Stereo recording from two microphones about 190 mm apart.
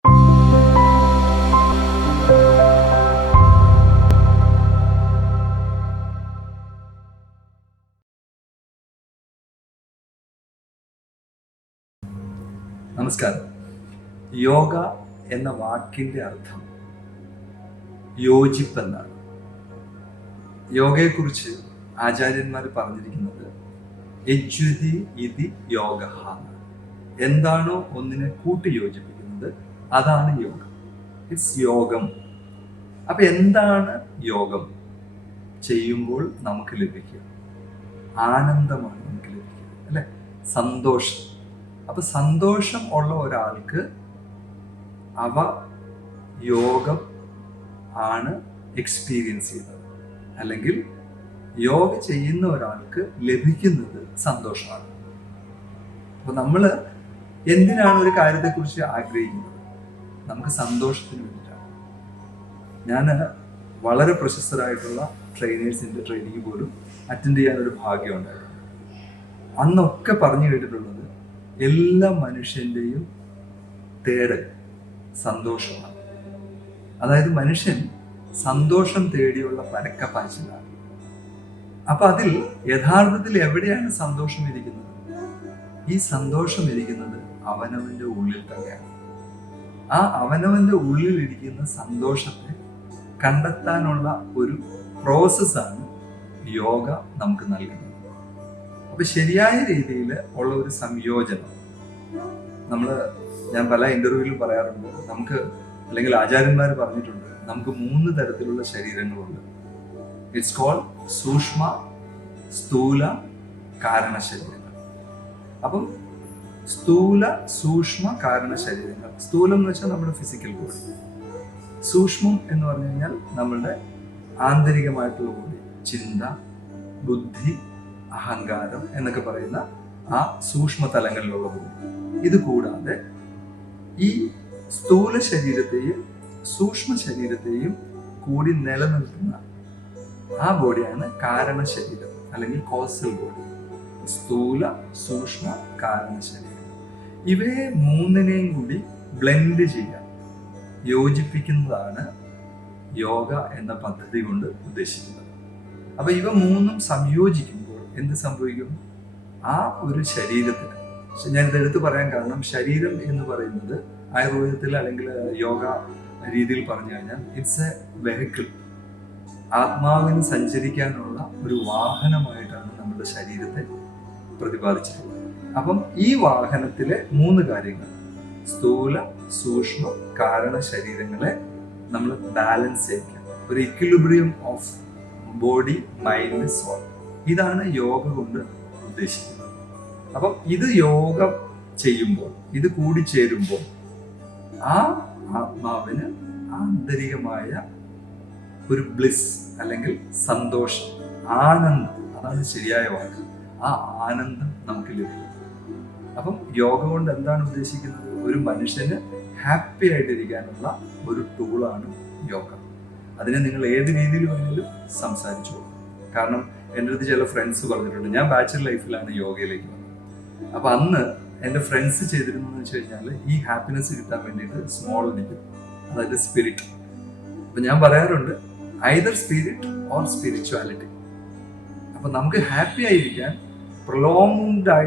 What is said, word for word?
നമസ്കാരം. യോഗ എന്ന വാക്കിൻ്റെ അർത്ഥം യോജിപ്പെന്നാണ്. യോഗയെക്കുറിച്ച് ആചാര്യന്മാർ പറഞ്ഞിരിക്കുന്നത് യജ്വതി ഇതി യോഗ. എന്താണോ ഒന്നിനെ കൂട്ടി യോജിപ്പിക്കുന്നത് അതാണ് യോഗം. ഇറ്റ്സ് യോഗം. അപ്പം എന്താണ് യോഗം? ചെയ്യുമ്പോൾ നമുക്ക് ലഭിക്കുക ആനന്ദമാണ് നമുക്ക് ലഭിക്കുക, അല്ലെ? സന്തോഷം. അപ്പൊ സന്തോഷം ഉള്ള ഒരാൾക്ക് അവ യോഗം ആണ് എക്സ്പീരിയൻസ് ചെയ്യുന്നത്, അല്ലെങ്കിൽ യോഗ ചെയ്യുന്ന ഒരാൾക്ക് ലഭിക്കുന്നത് സന്തോഷമാണ്. അപ്പൊ നമ്മൾ എന്തിനാണ് ഒരു കാര്യത്തെക്കുറിച്ച് ആഗ്രഹിക്കുന്നത്? നമുക്ക് സന്തോഷത്തിന് വേണ്ടിയിട്ടാണ്. ഞാൻ വളരെ പ്രശസ്തരായിട്ടുള്ള ട്രെയിനേഴ്സിൻ്റെ ട്രെയിനിങ് പോലും അറ്റൻഡ് ചെയ്യാനൊരു ഭാഗ്യം ഉണ്ടായിരുന്നു. അന്നൊക്കെ പറഞ്ഞു കേട്ടിട്ടുള്ളത് എല്ലാ മനുഷ്യൻ്റെയും തേടൽ സന്തോഷമാണ്. അതായത് മനുഷ്യൻ സന്തോഷം തേടിയുള്ള പരക്കപ്പാച്ചിലാണ്. അപ്പൊ അതിൽ യഥാർത്ഥത്തിൽ എവിടെയാണ് സന്തോഷം ഇരിക്കുന്നത്? ഈ സന്തോഷം ഇരിക്കുന്നത് അവനവന്റെ ഉള്ളിൽ തന്നെയാണ്. ആ അവനവന്റെ ഉള്ളിൽ ഇരിക്കുന്ന സന്തോഷത്തെ കണ്ടെത്താനുള്ള ഒരു പ്രോസസ്സാണ് യോഗ നമുക്ക് നൽകുന്നത്. അപ്പൊ ശരിയായ രീതിയിൽ ഉള്ള ഒരു സംയോജനം നമ്മൾ, ഞാൻ പല ഇന്റർവ്യൂവിലും പറയാറുണ്ട്, നമുക്ക് അല്ലെങ്കിൽ ആചാര്യന്മാർ പറഞ്ഞിട്ടുണ്ട്, നമുക്ക് മൂന്ന് തരത്തിലുള്ള ശരീരങ്ങളുണ്ട്. ഇറ്റ്സ് കോൾഡ് സൂക്ഷ്മ, സ്ഥൂല, കാരണ ശരീരങ്ങൾ. അപ്പം സ്ഥൂല, സൂക്ഷ്മ, കാരണ ശരീരങ്ങൾ. സ്ഥൂലം എന്ന് വെച്ചാൽ നമ്മുടെ ഫിസിക്കൽ ബോഡി. സൂക്ഷ്മം എന്ന് പറഞ്ഞു കഴിഞ്ഞാൽ നമ്മളുടെ ആന്തരികമായിട്ടുള്ള ബോഡി, ചിന്ത, ബുദ്ധി, അഹങ്കാരം എന്നൊക്കെ പറയുന്ന ആ സൂക്ഷ്മ തലങ്ങളിലുള്ള ബോഡി. ഇത് കൂടാതെ ഈ സ്ഥൂല ശരീരത്തെയും സൂക്ഷ്മ ശരീരത്തെയും കൂടി നിലനിൽക്കുന്ന ആ ബോഡിയാണ് കാരണ ശരീരം, അല്ലെങ്കിൽ കോസൽ ബോഡി. സ്ഥൂല, സൂക്ഷ്മ, കാരണ ശരീരം. ഇവയെ മൂന്നിനെയും കൂടി ബ്ലെൻഡ് ചെയ്യാൻ, യോജിപ്പിക്കുന്നതാണ് യോഗ എന്ന പദ്ധതി കൊണ്ട് ഉദ്ദേശിക്കുന്നത്. അപ്പൊ ഇവ മൂന്നും സംയോജിക്കുമ്പോൾ എന്ത് സംഭവിക്കും? ആ ഒരു ശരീരത്തിന്, ഞാനിത് എടുത്തു പറയാൻ കാരണം ശരീരം എന്ന് പറയുന്നത് ആയുർവേദത്തിൽ അല്ലെങ്കിൽ യോഗ രീതിയിൽ പറഞ്ഞു കഴിഞ്ഞാൽ ഇറ്റ്സ് എ വെഹിക്കിൾ. ആത്മാവിന് സഞ്ചരിക്കാനുള്ള ഒരു വാഹനമായിട്ടാണ് നമ്മുടെ ശരീരത്തെ പ്രതിപാദിച്ചിട്ടുള്ളത്. അപ്പം ഈ വാഹനത്തിലെ മൂന്ന് കാര്യങ്ങൾ, സ്ഥൂല, സൂക്ഷ്മ, കാരണ ശരീരങ്ങളെ നമ്മൾ ബാലൻസ് ചെയ്യിക്കാം. ഒരു equilibrium of body, mind, soul. ഇതാണ് യോഗ കൊണ്ട് ഉദ്ദേശിക്കുന്നത്. അപ്പം ഇത് യോഗം ചെയ്യുമ്പോൾ, ഇത് കൂടി ചേരുമ്പോൾ ആ ആത്മാവിന് ആന്തരികമായ ഒരു ബ്ലിസ് അല്ലെങ്കിൽ സന്തോഷം, ആനന്ദം, അതാണ് ശരിയായ വാക്ക്. ആ ആനന്ദം നമുക്ക് ലഭിക്കും. അപ്പം യോഗ കൊണ്ട് എന്താണ് ഉദ്ദേശിക്കുന്നത്? ഒരു മനുഷ്യന് ഹാപ്പി ആയിട്ടിരിക്കാനുള്ള ഒരു ടൂളാണ് യോഗ. അതിനെ നിങ്ങൾ ഏത് രീതിയിൽ വേണമെങ്കിലും സംസാരിച്ചോളൂ. കാരണം എൻ്റെ അടുത്ത് ചില ഫ്രണ്ട്സ് പറഞ്ഞിട്ടുണ്ട്, ഞാൻ ബാച്ചലർ ലൈഫിലാണ് യോഗയിലേക്ക് വന്നത്. അപ്പൊ അന്ന് എൻ്റെ ഫ്രണ്ട്സ് ചെയ്തിരുന്നതെന്ന് വെച്ച് കഴിഞ്ഞാൽ ഈ ഹാപ്പിനെസ് കിട്ടാൻ വേണ്ടിയിട്ട് സ്മോൾ അടിക്കും, അതായത് സ്പിരിറ്റ്. അപ്പൊ ഞാൻ പറയാറുണ്ട്, ഐദർ സ്പിരിറ്റ് ഓർ സ്പിരിച്വാലിറ്റി. അപ്പൊ നമുക്ക് ഹാപ്പി ആയിരിക്കാൻ പ്രൊലോങ്ഡ്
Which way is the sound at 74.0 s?
10° left (ahead or behind).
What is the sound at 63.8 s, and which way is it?
A man's voice, 10° left (ahead or behind).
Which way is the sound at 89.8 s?
10° left (ahead or behind).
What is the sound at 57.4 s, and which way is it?
A man's voice, 10° left (ahead or behind).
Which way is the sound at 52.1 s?
10° left (ahead or behind).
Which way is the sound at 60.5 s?
10° left (ahead or behind).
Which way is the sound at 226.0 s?
10° left (ahead or behind).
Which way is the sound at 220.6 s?
10° left (ahead or behind).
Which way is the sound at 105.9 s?
10° left (ahead or behind).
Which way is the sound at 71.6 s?
10° left (ahead or behind).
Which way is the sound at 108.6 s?
10° left (ahead or behind).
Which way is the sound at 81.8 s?
10° left (ahead or behind).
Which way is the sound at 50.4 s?
10° left (ahead or behind).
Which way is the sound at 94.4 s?
10° left (ahead or behind).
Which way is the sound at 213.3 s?
10° left (ahead or behind).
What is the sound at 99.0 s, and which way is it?
Speech, 10° left (ahead or behind).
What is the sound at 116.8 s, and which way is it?
Speech, 10° left (ahead or behind).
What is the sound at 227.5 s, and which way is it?
Speech, 10° left (ahead or behind).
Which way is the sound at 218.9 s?
10° left (ahead or behind).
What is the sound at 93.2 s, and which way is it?
A man's voice, 10° left (ahead or behind).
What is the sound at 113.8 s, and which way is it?
Speech, 10° left (ahead or behind).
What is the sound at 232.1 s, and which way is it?
Speech, 10° left (ahead or behind).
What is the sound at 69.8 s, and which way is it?
A man's voice, 10° left (ahead or behind).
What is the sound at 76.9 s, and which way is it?
A man's voice, 10° left (ahead or behind).